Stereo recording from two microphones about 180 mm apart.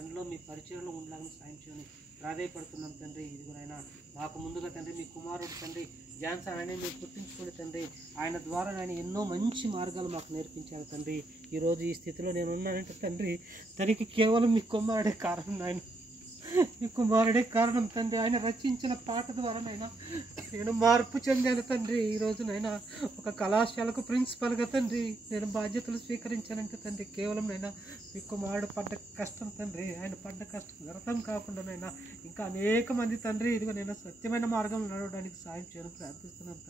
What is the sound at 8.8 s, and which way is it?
Speech, 20° right (ahead or behind).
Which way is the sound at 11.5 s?
55° right (ahead or behind).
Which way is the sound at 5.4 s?
20° right (ahead or behind).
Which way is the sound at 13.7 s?
35° right (ahead or behind).